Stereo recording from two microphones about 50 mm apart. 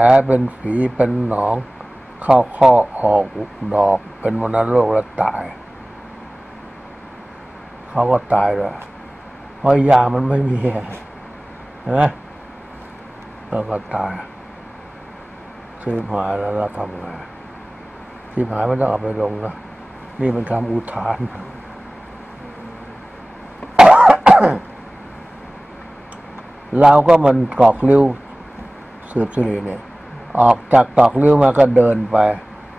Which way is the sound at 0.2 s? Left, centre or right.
Right.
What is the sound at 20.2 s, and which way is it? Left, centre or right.
Speech, right.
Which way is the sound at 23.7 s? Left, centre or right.
Centre.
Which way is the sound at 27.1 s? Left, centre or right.
Right.